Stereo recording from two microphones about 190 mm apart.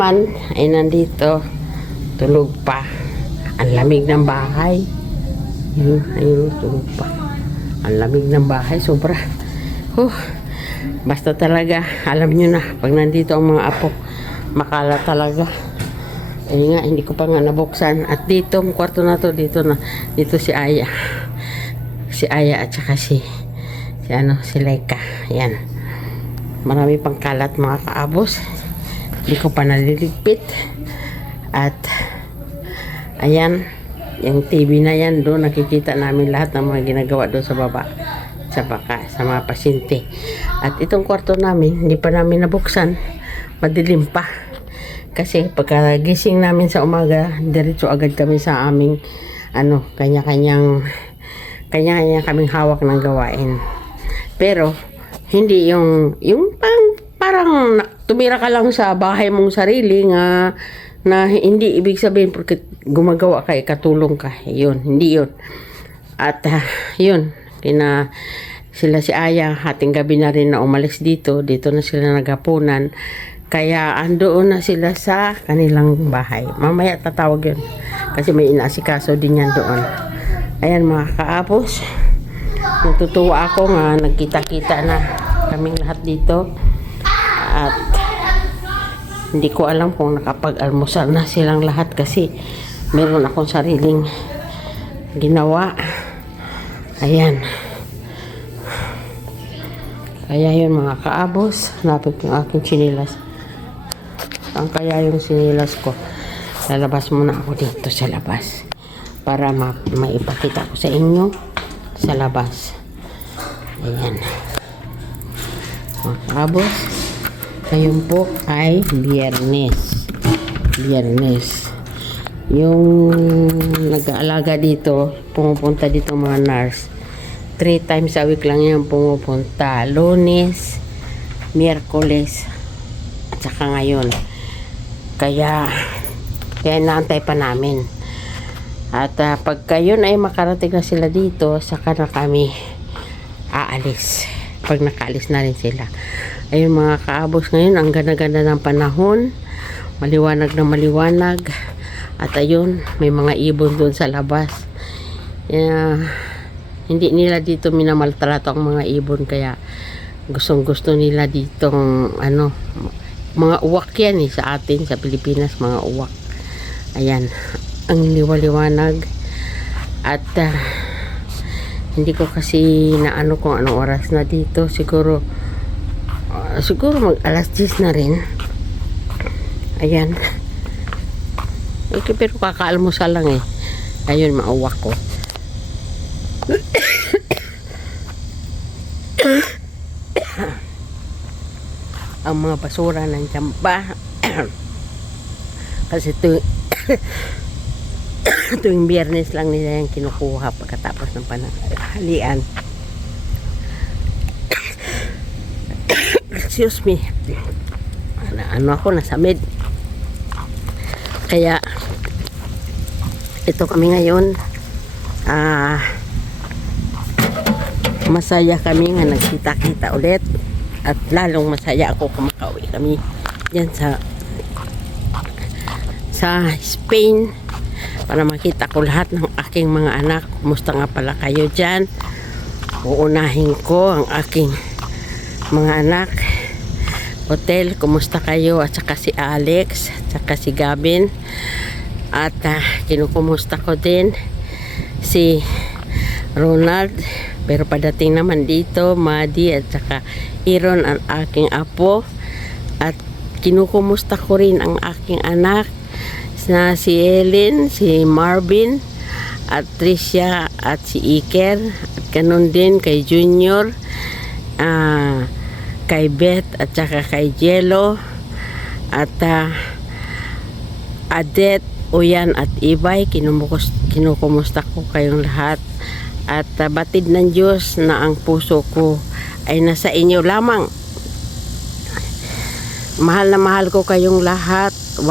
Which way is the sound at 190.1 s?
Centre (ahead or behind).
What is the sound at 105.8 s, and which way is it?
Speech, centre (ahead or behind).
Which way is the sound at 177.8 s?
Centre (ahead or behind).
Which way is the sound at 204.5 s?
Centre (ahead or behind).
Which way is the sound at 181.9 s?
Centre (ahead or behind).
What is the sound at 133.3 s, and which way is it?
A woman's voice, 5° left (ahead or behind).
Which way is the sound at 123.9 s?
20° right (ahead or behind).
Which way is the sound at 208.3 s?
Centre (ahead or behind).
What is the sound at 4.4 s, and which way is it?
Speech, 20° left (ahead or behind).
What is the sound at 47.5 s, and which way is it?
Speech, 10° left (ahead or behind).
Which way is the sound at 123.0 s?
35° right (ahead or behind).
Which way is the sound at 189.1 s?
Centre (ahead or behind).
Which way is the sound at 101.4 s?
15° left (ahead or behind).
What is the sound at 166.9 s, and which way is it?
Speech, 10° right (ahead or behind).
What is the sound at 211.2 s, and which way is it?
Speech, centre (ahead or behind).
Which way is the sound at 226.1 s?
10° left (ahead or behind).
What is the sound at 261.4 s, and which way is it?
Speech, centre (ahead or behind).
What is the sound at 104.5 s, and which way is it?
A woman's voice, 5° left (ahead or behind).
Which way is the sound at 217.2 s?
20° left (ahead or behind).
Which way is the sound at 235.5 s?
15° left (ahead or behind).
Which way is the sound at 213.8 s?
10° left (ahead or behind).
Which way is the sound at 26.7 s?
10° right (ahead or behind).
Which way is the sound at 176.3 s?
Centre (ahead or behind).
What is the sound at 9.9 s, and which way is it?
Speech, centre (ahead or behind).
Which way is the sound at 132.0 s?
10° left (ahead or behind).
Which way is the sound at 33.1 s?
10° left (ahead or behind).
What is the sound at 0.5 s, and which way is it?
Speech, centre (ahead or behind).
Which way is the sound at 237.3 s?
5° left (ahead or behind).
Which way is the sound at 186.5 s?
15° left (ahead or behind).